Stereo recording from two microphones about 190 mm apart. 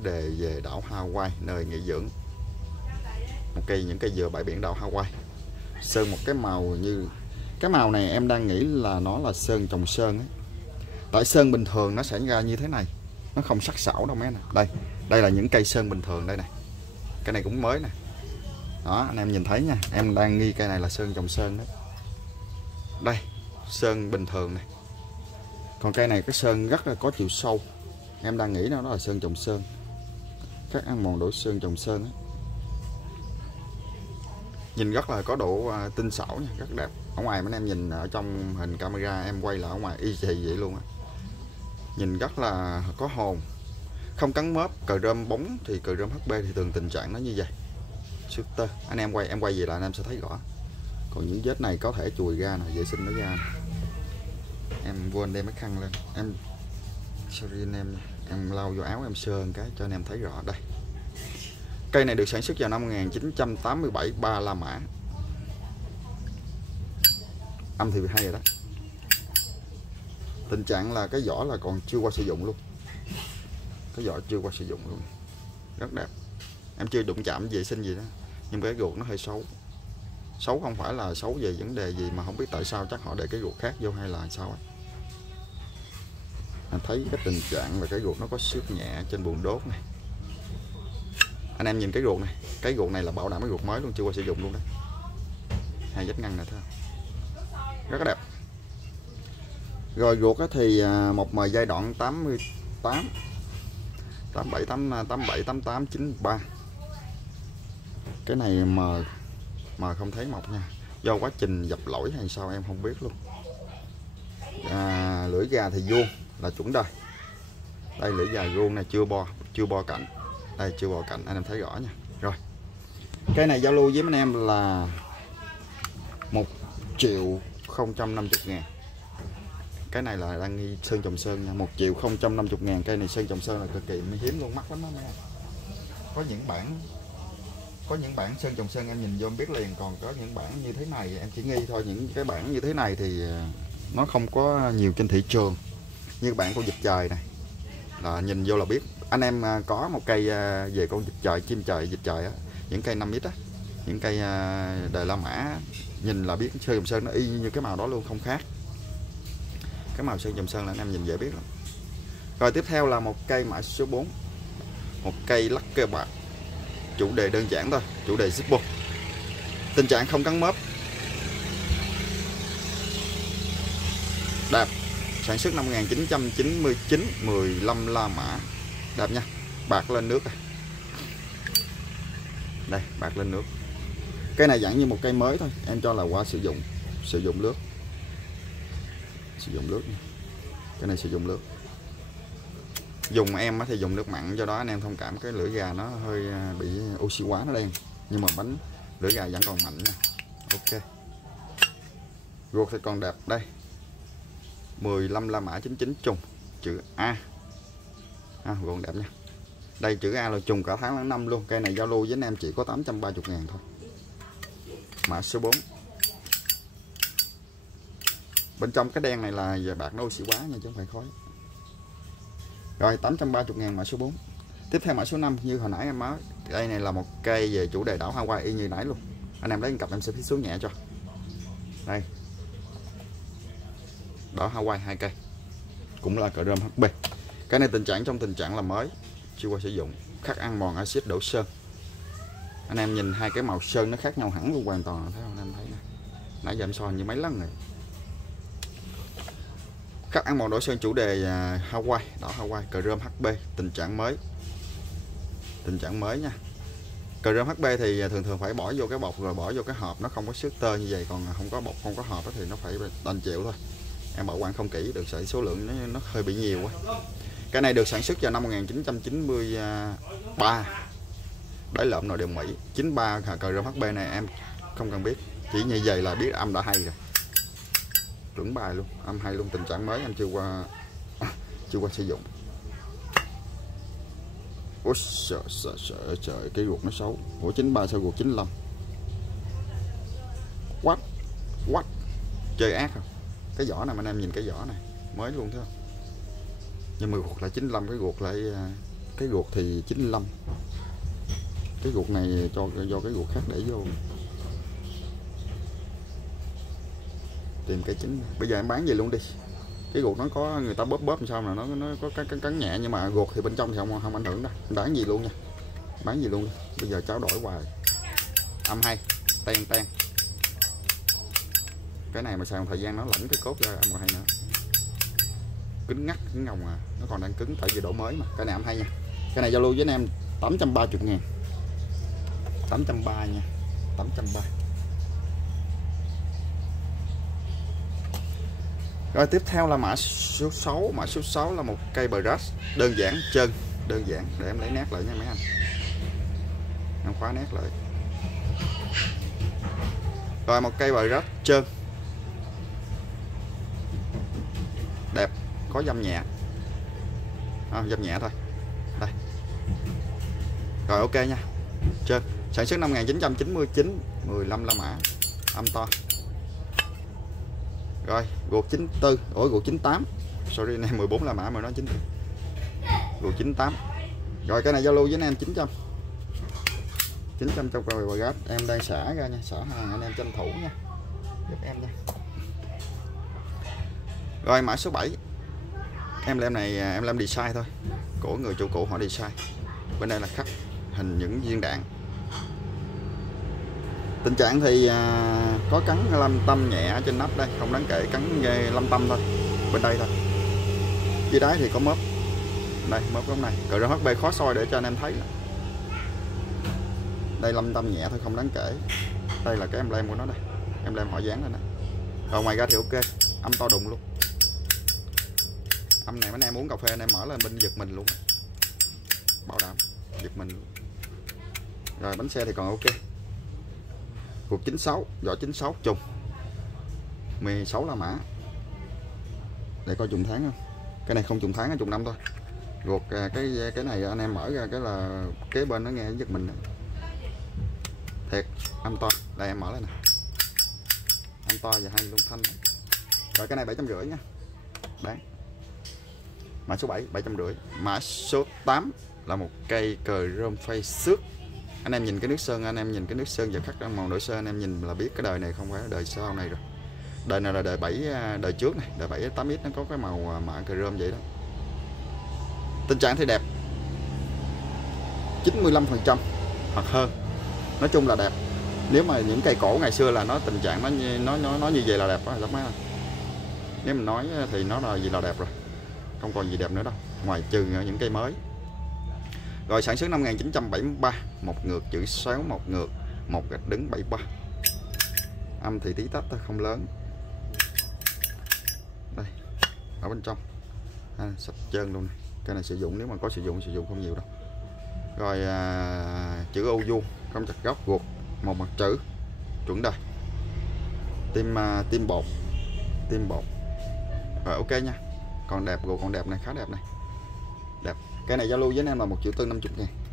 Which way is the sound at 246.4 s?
5° left (ahead or behind).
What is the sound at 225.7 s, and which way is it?
Speech, 10° left (ahead or behind).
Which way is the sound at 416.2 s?
Centre (ahead or behind).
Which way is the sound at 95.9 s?
5° left (ahead or behind).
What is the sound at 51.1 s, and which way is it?
Speech, 25° left (ahead or behind).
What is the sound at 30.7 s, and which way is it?
Speech, 30° left (ahead or behind).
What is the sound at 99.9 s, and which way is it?
Speech, 20° left (ahead or behind).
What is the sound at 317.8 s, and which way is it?
Cutlery, 5° left (ahead or behind).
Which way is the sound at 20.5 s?
20° right (ahead or behind).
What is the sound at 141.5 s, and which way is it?
Speech, 35° left (ahead or behind).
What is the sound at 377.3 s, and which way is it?
Speech, 10° left (ahead or behind).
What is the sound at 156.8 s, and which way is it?
Speech, 5° left (ahead or behind).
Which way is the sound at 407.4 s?
20° left (ahead or behind).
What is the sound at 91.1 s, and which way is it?
Speech, centre (ahead or behind).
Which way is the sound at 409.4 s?
10° left (ahead or behind).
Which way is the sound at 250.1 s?
Centre (ahead or behind).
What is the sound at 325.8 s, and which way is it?
Speech, 5° left (ahead or behind).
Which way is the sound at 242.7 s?
5° left (ahead or behind).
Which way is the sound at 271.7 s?
5° left (ahead or behind).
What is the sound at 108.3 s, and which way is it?
Speech, 35° left (ahead or behind).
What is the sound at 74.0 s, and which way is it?
Speech, 10° left (ahead or behind).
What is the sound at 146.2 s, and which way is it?
Speech, 15° left (ahead or behind).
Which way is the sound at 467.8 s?
15° left (ahead or behind).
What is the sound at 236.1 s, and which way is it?
Speech, 35° left (ahead or behind).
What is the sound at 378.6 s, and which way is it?
Speech, 40° left (ahead or behind).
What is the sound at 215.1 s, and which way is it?
Speech, 15° left (ahead or behind).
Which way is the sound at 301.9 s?
25° left (ahead or behind).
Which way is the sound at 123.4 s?
35° left (ahead or behind).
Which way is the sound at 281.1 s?
15° left (ahead or behind).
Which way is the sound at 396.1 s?
10° left (ahead or behind).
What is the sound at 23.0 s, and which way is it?
Speech, centre (ahead or behind).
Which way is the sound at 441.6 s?
10° left (ahead or behind).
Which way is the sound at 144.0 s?
45° right (ahead or behind).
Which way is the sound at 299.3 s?
30° left (ahead or behind).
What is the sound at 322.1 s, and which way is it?
Speech, 10° left (ahead or behind).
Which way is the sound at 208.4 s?
5° left (ahead or behind).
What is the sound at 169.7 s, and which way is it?
Speech, centre (ahead or behind).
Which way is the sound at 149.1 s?
15° left (ahead or behind).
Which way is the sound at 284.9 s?
15° left (ahead or behind).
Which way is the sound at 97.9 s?
5° left (ahead or behind).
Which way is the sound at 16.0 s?
5° right (ahead or behind).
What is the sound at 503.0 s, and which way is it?
Speech, 10° left (ahead or behind).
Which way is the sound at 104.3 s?
5° left (ahead or behind).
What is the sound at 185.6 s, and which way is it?
Speech, 25° left (ahead or behind).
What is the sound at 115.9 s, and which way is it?
Speech, 15° left (ahead or behind).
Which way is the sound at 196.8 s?
30° left (ahead or behind).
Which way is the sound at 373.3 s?
5° left (ahead or behind).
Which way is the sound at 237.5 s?
15° left (ahead or behind).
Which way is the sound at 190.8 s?
25° left (ahead or behind).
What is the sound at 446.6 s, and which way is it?
Speech, 15° left (ahead or behind).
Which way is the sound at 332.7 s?
45° left (ahead or behind).